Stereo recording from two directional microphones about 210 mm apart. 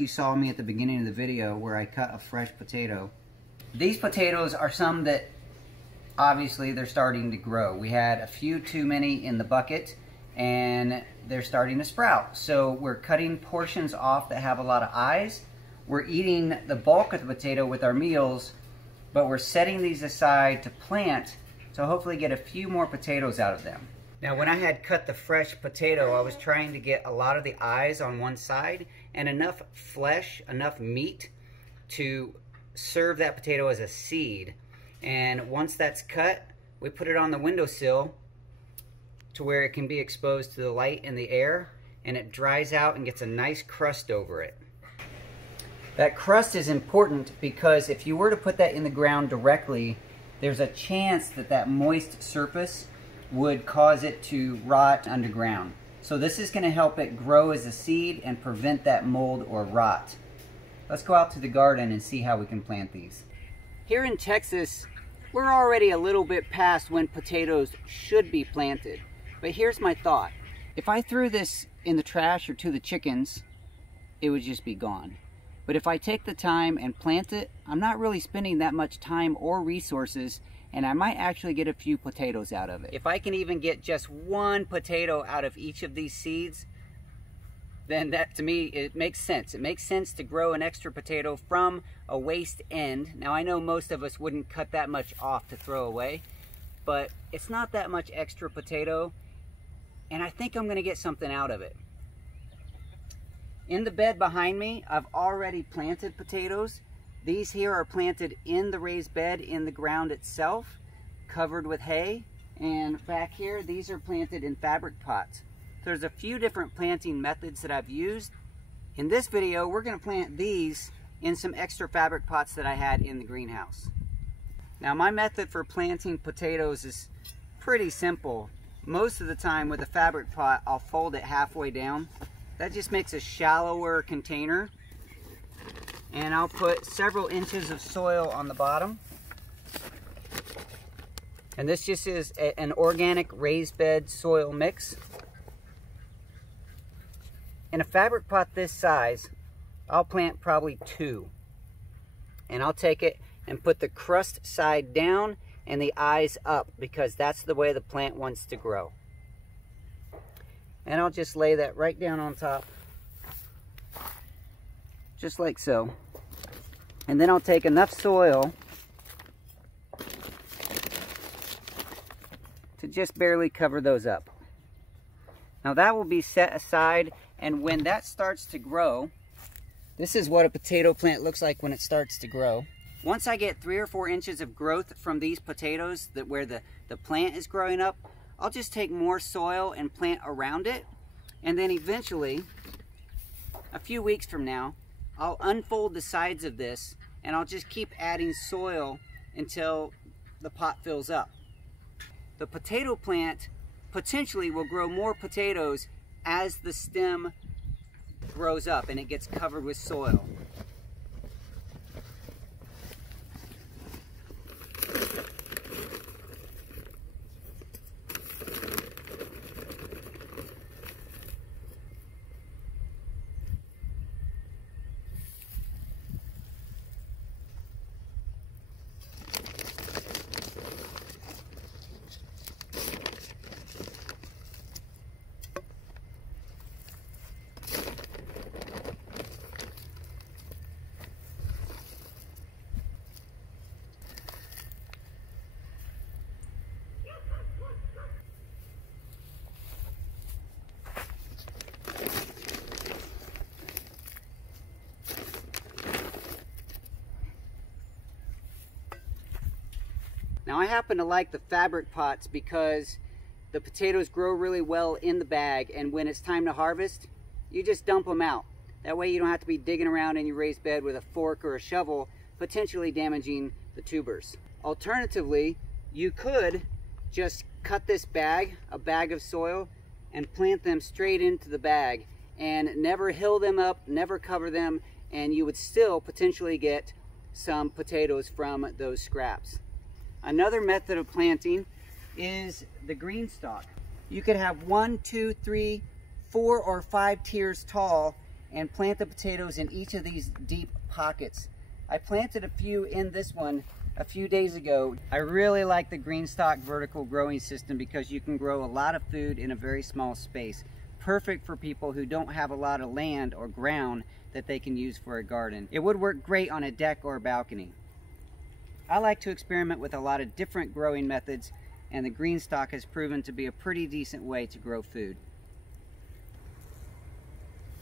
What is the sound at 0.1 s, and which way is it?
Speech, 15° right (ahead or behind).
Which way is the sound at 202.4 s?
5° left (ahead or behind).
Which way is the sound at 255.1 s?
15° left (ahead or behind).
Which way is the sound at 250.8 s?
5° left (ahead or behind).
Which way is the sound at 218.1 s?
15° left (ahead or behind).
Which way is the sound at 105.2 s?
15° right (ahead or behind).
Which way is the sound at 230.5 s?
25° left (ahead or behind).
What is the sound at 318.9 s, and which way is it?
Speech, 5° right (ahead or behind).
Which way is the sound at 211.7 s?
Centre (ahead or behind).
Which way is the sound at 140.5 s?
5° left (ahead or behind).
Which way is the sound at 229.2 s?
15° left (ahead or behind).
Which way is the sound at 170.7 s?
25° left (ahead or behind).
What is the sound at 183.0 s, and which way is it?
Speech, centre (ahead or behind).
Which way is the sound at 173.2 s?
10° left (ahead or behind).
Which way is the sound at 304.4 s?
20° right (ahead or behind).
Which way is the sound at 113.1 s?
20° right (ahead or behind).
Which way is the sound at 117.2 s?
15° right (ahead or behind).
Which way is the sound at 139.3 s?
10° left (ahead or behind).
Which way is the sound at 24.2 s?
55° right (ahead or behind).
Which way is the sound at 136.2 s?
Centre (ahead or behind).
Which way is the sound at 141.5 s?
5° right (ahead or behind).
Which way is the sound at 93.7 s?
5° right (ahead or behind).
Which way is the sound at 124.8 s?
Centre (ahead or behind).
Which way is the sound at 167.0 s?
10° left (ahead or behind).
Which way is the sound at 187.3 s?
Centre (ahead or behind).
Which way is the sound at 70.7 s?
5° right (ahead or behind).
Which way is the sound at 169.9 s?
20° left (ahead or behind).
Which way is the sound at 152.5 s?
5° right (ahead or behind).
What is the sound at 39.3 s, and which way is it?
Speech, 55° right (ahead or behind).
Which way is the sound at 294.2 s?
15° right (ahead or behind).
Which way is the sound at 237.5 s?
15° left (ahead or behind).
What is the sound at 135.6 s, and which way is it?
Dog, 5° left (ahead or behind).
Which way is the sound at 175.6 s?
5° left (ahead or behind).